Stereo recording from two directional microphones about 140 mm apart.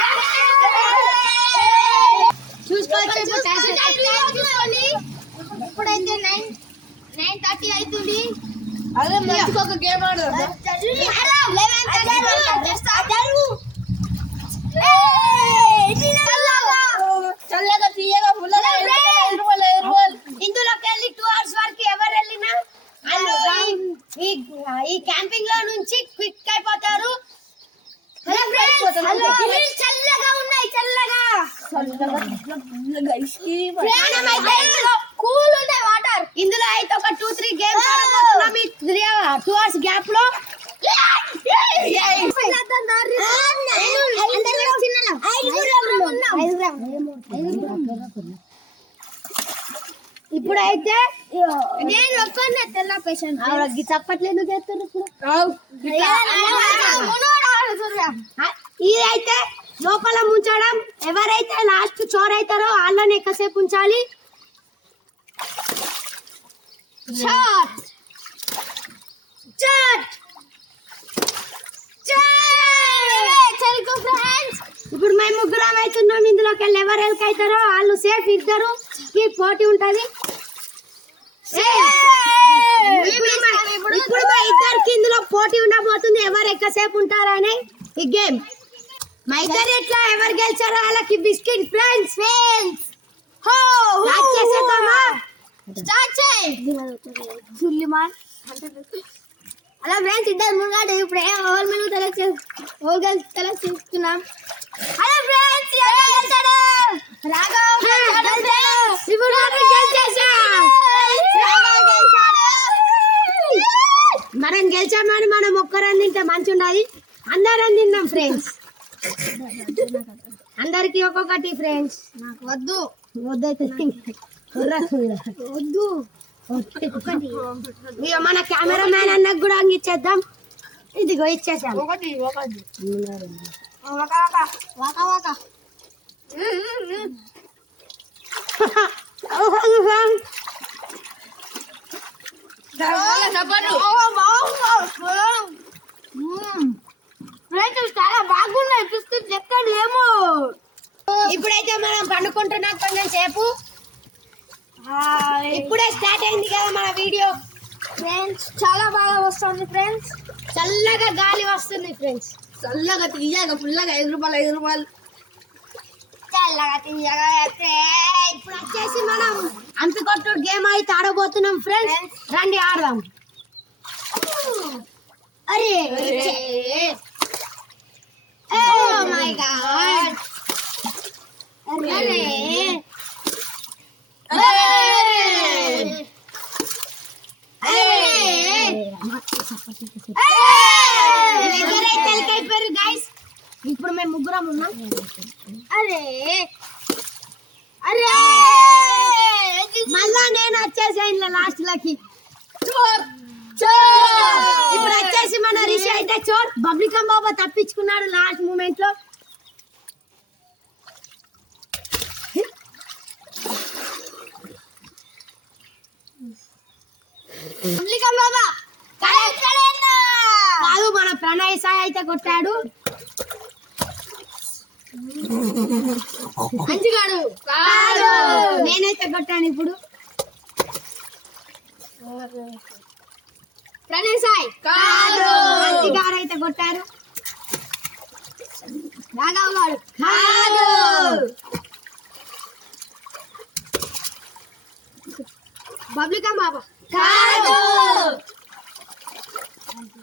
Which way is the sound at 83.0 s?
Centre (ahead or behind).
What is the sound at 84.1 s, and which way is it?
Children playing, 5° right (ahead or behind).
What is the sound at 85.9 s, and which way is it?
A woman's voice, 30° right (ahead or behind).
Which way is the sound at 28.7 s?
15° left (ahead or behind).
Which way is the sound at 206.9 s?
20° right (ahead or behind).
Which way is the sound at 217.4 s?
Centre (ahead or behind).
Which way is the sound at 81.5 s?
Centre (ahead or behind).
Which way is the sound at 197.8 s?
5° left (ahead or behind).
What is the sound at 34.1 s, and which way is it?
A child's voice, centre (ahead or behind).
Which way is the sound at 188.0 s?
10° left (ahead or behind).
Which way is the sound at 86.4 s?
Centre (ahead or behind).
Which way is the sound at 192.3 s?
5° left (ahead or behind).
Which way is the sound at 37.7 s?
20° right (ahead or behind).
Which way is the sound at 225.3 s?
15° left (ahead or behind).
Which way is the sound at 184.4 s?
5° right (ahead or behind).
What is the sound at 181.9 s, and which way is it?
Baby cry, centre (ahead or behind).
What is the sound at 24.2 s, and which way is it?
A child's voice, 5° left (ahead or behind).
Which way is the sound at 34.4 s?
10° left (ahead or behind).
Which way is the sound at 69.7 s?
Centre (ahead or behind).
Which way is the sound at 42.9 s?
30° right (ahead or behind).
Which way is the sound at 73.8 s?
30° right (ahead or behind).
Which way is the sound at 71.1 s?
5° left (ahead or behind).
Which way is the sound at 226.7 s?
5° left (ahead or behind).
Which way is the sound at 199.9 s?
5° right (ahead or behind).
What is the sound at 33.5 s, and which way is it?
A child's voice, 15° right (ahead or behind).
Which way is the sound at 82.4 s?
10° left (ahead or behind).